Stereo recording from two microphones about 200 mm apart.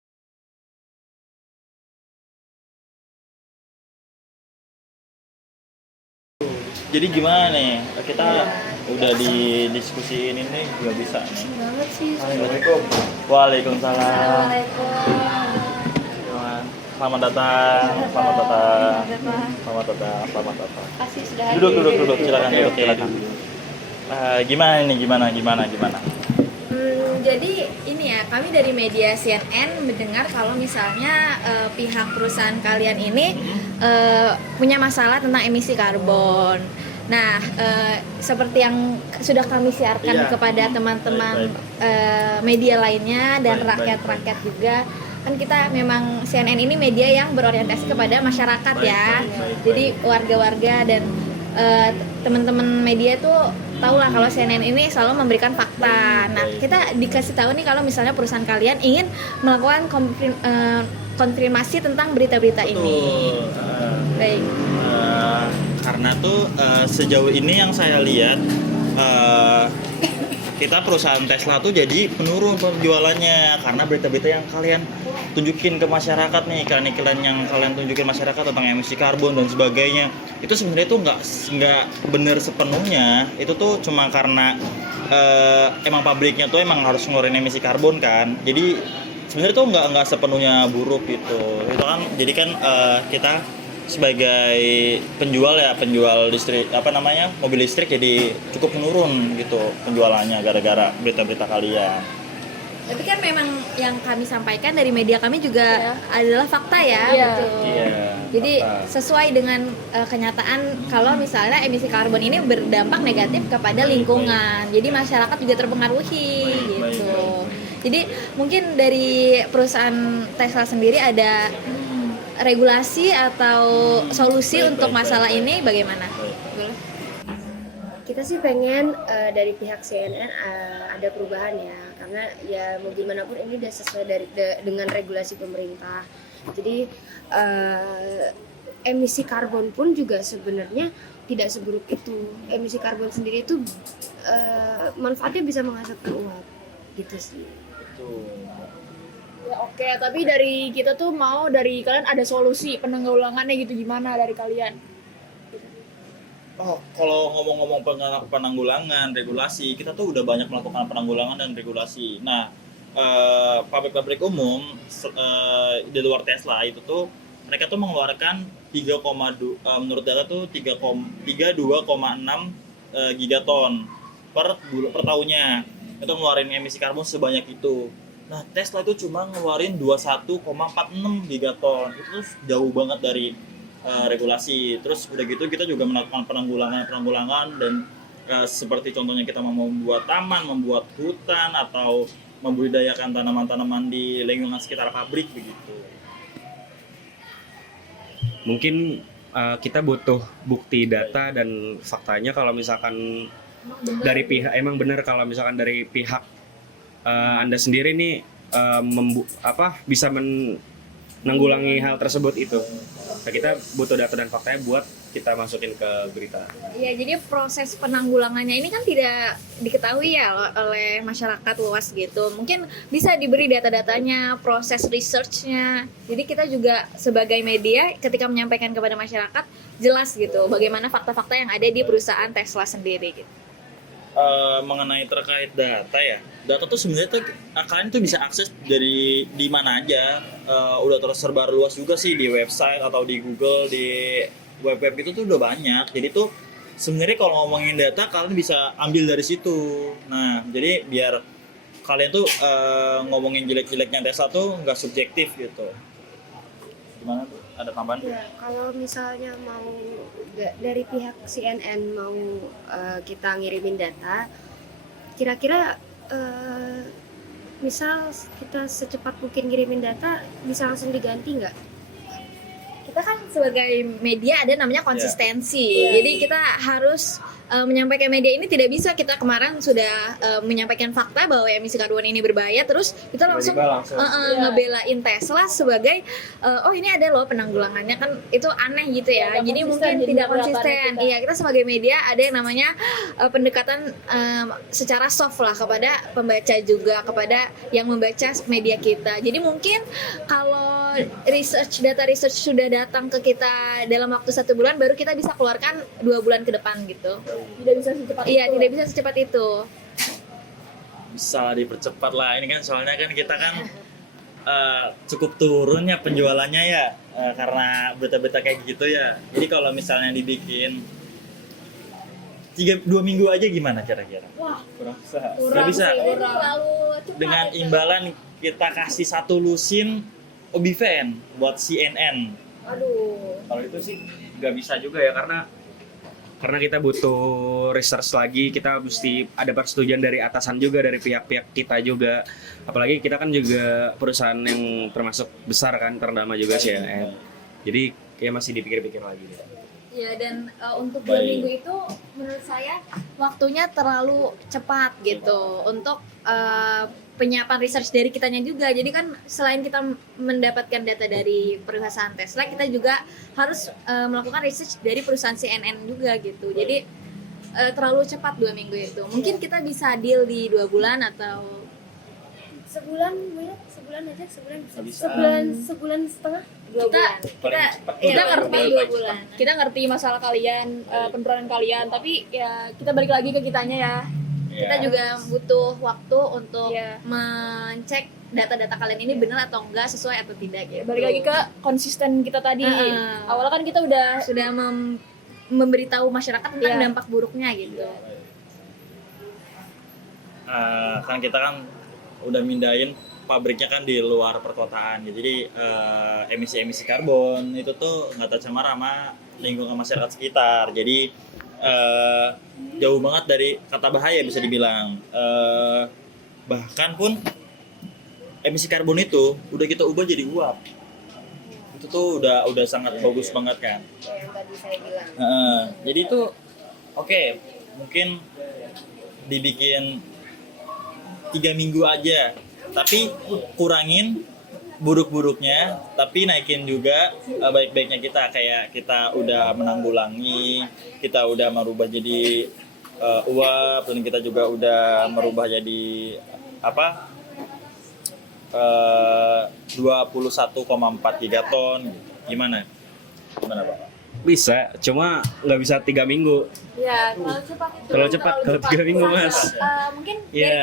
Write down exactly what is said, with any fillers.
Jadi gimana nih? Kita udah didiskusiin ini nggak bisa nih. Banget sih. Assalamualaikum. Waalaikumsalam. Assalamualaikum. Selamat datang. Selamat datang. Selamat datang. Selamat datang. Kasih sudah hadir. Duduk duduk duduk. Silakan duduk. Silakan. Uh, gimana nih? Gimana gimana gimana? Hmm, jadi ini ya, kami dari media C N N mendengar kalau misalnya uh, pihak perusahaan kalian ini uh, punya masalah tentang emisi karbon. Nah, uh, seperti yang sudah kami siarkan iya. kepada teman-teman uh, media lainnya dan rakyat-rakyat juga, kan kita memang C N N ini media yang berorientasi kepada masyarakat baik, ya. Baik, baik, jadi warga-warga dan uh, teman-teman media tuh tahulah kalau C N N ini selalu memberikan fakta. Nah, kita dikasih tahu nih kalau misalnya perusahaan kalian ingin melakukan konfirm, uh, konfirmasi tentang berita-berita Betul. ini. Uh, Baik. Uh, karena tuh uh, sejauh ini yang saya lihat uh, kita perusahaan Tesla tuh jadi menurun penjualannya karena berita-berita yang kalian tunjukin ke masyarakat nih, iklan-iklan yang kalian tunjukin masyarakat tentang emisi karbon dan sebagainya. Itu sebenarnya tuh nggak nggak benar sepenuhnya. Itu tuh cuma karena uh, emang pabriknya tuh emang harus ngeluarin emisi karbon kan. Jadi sebenarnya tuh nggak nggak sepenuhnya buruk gitu. Itu kan jadi kan uh, kita sebagai penjual ya penjual listrik apa namanya mobil listrik jadi cukup menurun gitu penjualannya gara-gara berita-berita kalian. Tapi kan memang yang kami sampaikan dari media kami juga ya. adalah fakta ya, ya. Betul. Iya, jadi fakta. Sesuai dengan uh, kenyataan kalau misalnya emisi karbon ini berdampak negatif kepada lingkungan. Jadi masyarakat juga terpengaruhi baik, gitu. Baik, baik, baik. Jadi mungkin dari perusahaan Tesla sendiri ada regulasi atau solusi baik, untuk baik, masalah baik, ini bagaimana? Baik. Kita sih pengen uh, dari pihak C N N uh, ada perubahan ya, karena ya mau gimana pun ini udah sesuai dari de, dengan regulasi pemerintah. Jadi uh, emisi karbon pun juga sebenarnya tidak seburuk itu. Emisi karbon sendiri itu uh, manfaatnya bisa menghasilkan uap, gitu sih. Betul. Ya oke, okay. Tapi dari kita tuh mau dari kalian ada solusi penanggulangannya gitu, gimana dari kalian? Oh, kalau ngomong-ngomong penanggulangan, regulasi, kita tuh udah banyak melakukan penanggulangan dan regulasi. Nah, eh, pabrik-pabrik umum eh, di luar Tesla itu tuh mereka tuh mengeluarkan tiga koma dua eh, menurut data tuh tiga koma dua koma enam eh, gigaton per per tahunnya. Itu ngeluarin emisi karbon sebanyak itu. Nah, Tesla itu cuma ngeluarin dua puluh satu koma empat enam gigaton. Itu jauh banget dari uh, regulasi. Terus udah gitu kita juga melakukan penanggulangan-penanggulangan dan uh, seperti contohnya kita mau membuat taman, membuat hutan atau membudidayakan tanaman-tanaman di lingkungan sekitar pabrik begitu. Mungkin uh, kita butuh bukti data dan faktanya kalau misalkan dari pihak emang benar kalau misalkan dari pihak Uh, Anda sendiri nih uh, membu- apa bisa menanggulangi hal tersebut itu. Nah, kita butuh data dan faktanya buat kita masukin ke berita. Iya, jadi proses penanggulangannya ini kan tidak diketahui ya oleh masyarakat luas gitu. Mungkin bisa diberi data-datanya, proses research-nya. Jadi kita juga sebagai media ketika menyampaikan kepada masyarakat jelas gitu bagaimana fakta-fakta yang ada di perusahaan Tesla sendiri gitu. uh, mengenai terkait data ya. Data tuh sebenarnya tuh kalian tuh bisa akses dari di mana aja. Uh, udah tersebar luas juga sih di website atau di Google, di web-web itu tuh udah banyak. Jadi tuh sebenarnya kalau ngomongin data kalian bisa ambil dari situ. Nah, jadi biar kalian tuh uh, ngomongin jelek-jeleknya Tesla tuh nggak subjektif gitu. Gimana tuh? Ada tambahan? Ya, kalau misalnya mau dari pihak C N N mau uh, kita ngirimin data, kira-kira uh, misal kita secepat mungkin ngirimin data bisa langsung diganti nggak? Kita kan sebagai media ada namanya konsistensi, yeah. jadi kita harus uh, menyampaikan media ini tidak bisa kita kemarin sudah uh, menyampaikan fakta bahwa emisi karbon ini berbahaya, terus kita langsung, langsung. Uh, uh, yeah. ngebelain Tesla sebagai uh, oh ini ada loh penanggulangannya, kan itu aneh gitu ya, ya jadi mungkin jadi tidak konsisten. Iya, kita sebagai media ada yang namanya uh, pendekatan um, secara soft lah kepada pembaca juga, kepada yang membaca media kita. Jadi mungkin kalau research data research sudah datang ke kita dalam waktu satu bulan, baru kita bisa keluarkan dua bulan ke depan gitu. Tidak bisa secepat iya, itu. Iya, tidak bisa secepat itu. Bisa dipercepat lah. Ini kan soalnya kan kita kan uh, cukup turunnya penjualannya ya uh, karena berita-berita kayak gitu ya. Jadi kalau misalnya dibikin tiga dua minggu aja gimana kira-kira? Wah, kurang bisa. Kurang bisa. Dengan imbalan kita kasih satu lusin Obiven buat C N N. Aduh. Kalau itu sih nggak bisa juga ya, karena karena kita butuh research lagi, kita mesti ada persetujuan dari atasan juga, dari pihak-pihak kita juga. Apalagi kita kan juga perusahaan yang termasuk besar kan, ternama juga C N N. Jadi ya masih dipikir-pikir lagi. Ya, dan uh, untuk dua minggu itu menurut saya waktunya terlalu cepat gitu untuk uh, penyiapan research dari kitanya juga. Jadi kan selain kita mendapatkan data dari perusahaan Tesla, kita juga harus uh, melakukan research dari perusahaan C N N juga gitu. Jadi uh, terlalu cepat dua minggu itu. Mungkin kita bisa deal di dua bulan atau sebulan, ya sebulan aja, sebulan bisa. bisa. Sebulan, sebulan setengah, dua kita, bulan. Kita kita, kita ngerti dua bulan. Kita ngerti masalah kalian, uh, penerangan kalian, tapi ya kita balik lagi ke kitanya ya. Kita yeah. juga butuh waktu untuk yeah. mencek data-data kalian ini benar atau enggak, sesuai atau tidak gitu. Balik lagi ke konsisten kita tadi. Uh, Awalnya kan kita udah sudah mem- memberitahu masyarakat tentang yeah. dampak buruknya gitu. Uh, kan kita kan udah mindahin pabriknya kan di luar perkotaan gitu. Jadi uh, emisi-emisi karbon itu tuh nggak tercemar sama lingkungan masyarakat sekitar. Jadi Uh, jauh banget dari kata bahaya bisa dibilang. Uh, bahkan pun emisi karbon itu udah kita ubah jadi uap. Itu tuh udah udah sangat bagus banget kan. Yang tadi saya bilang. Uh, jadi itu oke, okay, mungkin dibikin tiga minggu aja, tapi kurangin buruk-buruknya, tapi naikin juga uh, baik-baiknya kita. Kayak kita udah menanggulangi, kita udah merubah jadi uh, uap, dan kita juga udah merubah jadi apa uh, dua puluh satu koma empat gigaton. Gimana? Gimana Pak? Bisa, cuma nggak bisa tiga minggu. Ya, terlalu cepat itu. Terlalu cepat, kalau tiga minggu mas. Uh, mungkin yeah. dari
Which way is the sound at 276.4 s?
55° right (ahead or behind).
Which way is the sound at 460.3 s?
40° right (ahead or behind).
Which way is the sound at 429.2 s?
55° right (ahead or behind).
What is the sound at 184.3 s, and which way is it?
Speech, 50° right (ahead or behind).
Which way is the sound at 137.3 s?
60° right (ahead or behind).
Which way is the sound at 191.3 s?
45° right (ahead or behind).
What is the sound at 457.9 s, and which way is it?
Speech, 55° right (ahead or behind).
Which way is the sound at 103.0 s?
50° right (ahead or behind).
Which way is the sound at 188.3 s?
50° right (ahead or behind).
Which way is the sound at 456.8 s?
10° right (ahead or behind).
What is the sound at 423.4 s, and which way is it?
Speech, 65° right (ahead or behind).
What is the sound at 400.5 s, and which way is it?
A man's voice, 35° right (ahead or behind).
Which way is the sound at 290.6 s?
55° right (ahead or behind).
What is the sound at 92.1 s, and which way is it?
A woman's voice, 45° right (ahead or behind).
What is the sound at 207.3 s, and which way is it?
A woman's voice, 55° right (ahead or behind).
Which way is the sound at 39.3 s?
55° right (ahead or behind).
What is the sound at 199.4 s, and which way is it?
Speech, 50° right (ahead or behind).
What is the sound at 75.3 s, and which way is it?
Speech, 60° right (ahead or behind).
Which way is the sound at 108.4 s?
50° right (ahead or behind).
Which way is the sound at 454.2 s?
50° right (ahead or behind).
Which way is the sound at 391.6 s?
35° right (ahead or behind).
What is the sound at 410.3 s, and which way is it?
A woman's voice, 35° right (ahead or behind).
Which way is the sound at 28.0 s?
60° right (ahead or behind).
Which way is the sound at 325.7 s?
45° right (ahead or behind).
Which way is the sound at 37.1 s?
55° right (ahead or behind).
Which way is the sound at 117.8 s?
50° right (ahead or behind).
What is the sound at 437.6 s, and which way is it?
Speech, 55° right (ahead or behind).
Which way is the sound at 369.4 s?
55° right (ahead or behind).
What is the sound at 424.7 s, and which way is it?
Speech, 35° right (ahead or behind).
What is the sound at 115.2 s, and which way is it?
A woman's voice, 55° right (ahead or behind).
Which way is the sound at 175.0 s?
45° right (ahead or behind).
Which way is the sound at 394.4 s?
50° right (ahead or behind).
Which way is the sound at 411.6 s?
45° right (ahead or behind).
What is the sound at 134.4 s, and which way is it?
A woman's voice, 70° right (ahead or behind).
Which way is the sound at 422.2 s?
40° right (ahead or behind).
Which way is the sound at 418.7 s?
50° right (ahead or behind).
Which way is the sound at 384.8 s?
60° right (ahead or behind).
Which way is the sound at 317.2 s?
30° right (ahead or behind).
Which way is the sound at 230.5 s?
50° right (ahead or behind).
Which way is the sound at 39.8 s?
55° right (ahead or behind).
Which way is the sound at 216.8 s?
45° right (ahead or behind).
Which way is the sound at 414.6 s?
60° right (ahead or behind).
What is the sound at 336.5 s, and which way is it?
Speech, 60° right (ahead or behind).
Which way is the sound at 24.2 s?
10° left (ahead or behind).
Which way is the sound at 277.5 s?
55° right (ahead or behind).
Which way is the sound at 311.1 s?
45° right (ahead or behind).